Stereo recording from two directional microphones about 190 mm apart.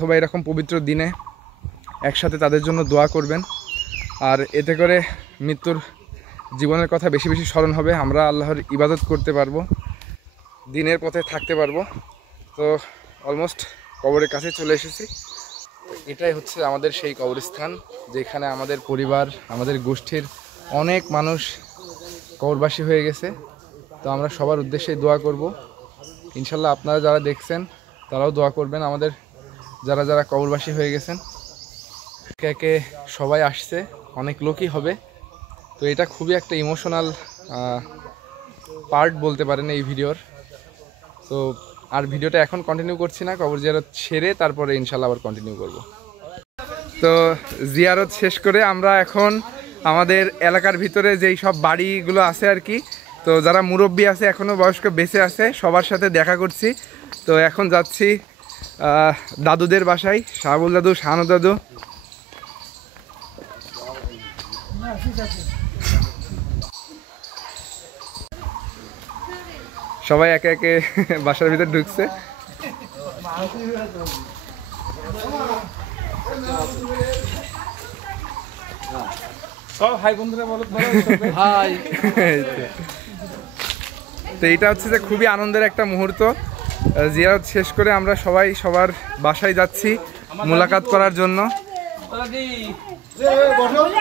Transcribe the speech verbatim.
সবাই এরকম পবিত্র দিনে একসাথে তাদের জন্য দোয়া করবেন। আর এতে করে মৃত্যুর জীবনের কথা বেশি বেশি স্মরণ হবে, আমরা আল্লাহর ইবাদত করতে পারবো, দিনের পথে থাকতে পারবো। তো অলমোস্ট কবরের কাছে চলে এসেছি। এটাই হচ্ছে আমাদের সেই কবরস্থান যেখানে আমাদের পরিবার, আমাদের গোষ্ঠীর অনেক মানুষ কবরবাসী হয়ে গেছে। তো আমরা সবার উদ্দেশ্যে দোয়া করব ইনশাল্লাহ। আপনারা যারা দেখছেন তারাও দোয়া করবেন আমাদের যারা যারা কবরবাসী হয়ে গেছেন। একে একে সবাই আসছে, অনেক লোকই হবে। তো এটা খুবই একটা ইমোশনাল পার্ট বলতে পারেন এই ভিডিওর। তো আর ভিডিওটা এখন কন্টিনিউ করছি না, কবর জিয়ারত সেরে তারপরে ইনশাল্লাহ আবার কন্টিনিউ করব। তো জিয়ারত শেষ করে আমরা এখন আমাদের এলাকার ভিতরে যেই সব বাড়িগুলো আছে আর কি, তো যারা মুরব্বী আছে এখনও বয়স্ক বেঁচে আছে সবার সাথে দেখা করছি। তো এখন যাচ্ছি দাদুদের বাসায়, শাহাবুল দাদু, শাহানু দাদু। সবাই একে একে বাসার ভিতর ঢুকছে। হাই বন্ধুরা, বলো হাই। তো এইটা হচ্ছে যে খুবই আনন্দের একটা মুহূর্ত। জিয়ারত শেষ করে আমরা সবাই সবার বাসায় যাচ্ছি মোলাকাত করার জন্য।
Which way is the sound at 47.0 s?
Centre (ahead or behind).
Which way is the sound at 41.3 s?
Centre (ahead or behind).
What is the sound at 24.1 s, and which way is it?
Speech, centre (ahead or behind).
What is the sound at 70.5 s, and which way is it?
Speech, 5° left (ahead or behind).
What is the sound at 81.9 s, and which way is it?
Speech, centre (ahead or behind).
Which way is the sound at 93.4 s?
15° left (ahead or behind).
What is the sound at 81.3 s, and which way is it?
A man's voice, 10° right (ahead or behind).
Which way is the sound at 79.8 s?
30° left (ahead or behind).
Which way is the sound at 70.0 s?
5° left (ahead or behind).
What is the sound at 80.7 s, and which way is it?
Speech, 5° left (ahead or behind).